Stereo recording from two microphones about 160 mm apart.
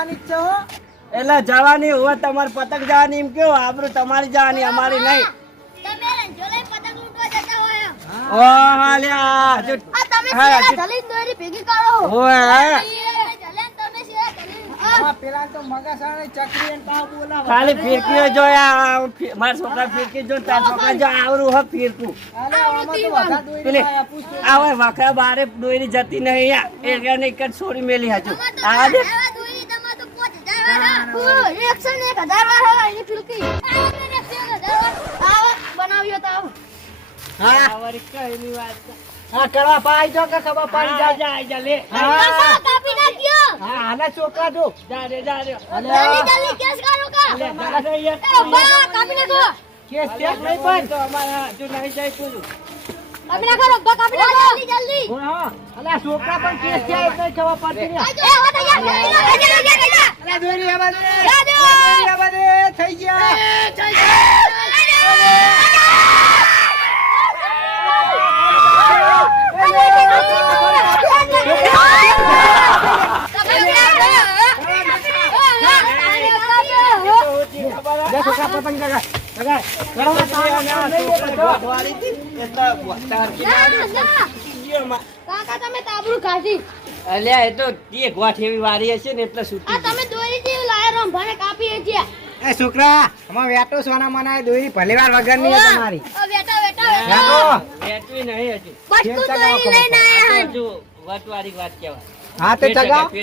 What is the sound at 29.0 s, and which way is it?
Children playing, 60° left (ahead or behind).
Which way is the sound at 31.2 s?
20° right (ahead or behind).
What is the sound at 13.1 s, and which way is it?
Children playing, 25° left (ahead or behind).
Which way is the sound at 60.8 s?
50° left (ahead or behind).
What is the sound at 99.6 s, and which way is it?
A child's voice, 70° left (ahead or behind).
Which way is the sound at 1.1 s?
20° right (ahead or behind).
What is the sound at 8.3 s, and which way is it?
Speech, 10° left (ahead or behind).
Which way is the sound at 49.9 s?
5° left (ahead or behind).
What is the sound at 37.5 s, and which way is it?
Speech, 90° left.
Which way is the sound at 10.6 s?
10° right (ahead or behind).